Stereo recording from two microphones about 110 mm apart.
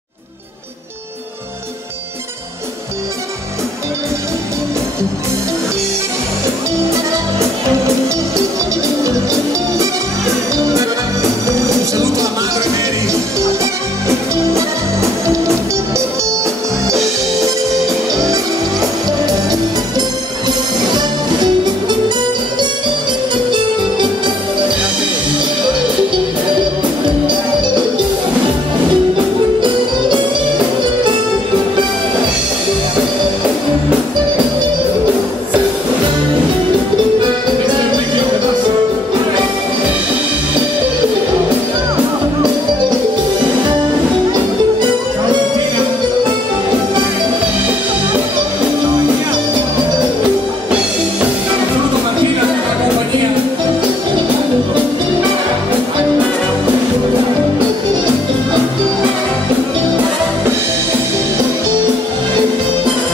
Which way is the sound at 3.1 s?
25° right (ahead or behind).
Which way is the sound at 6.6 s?
30° right (ahead or behind).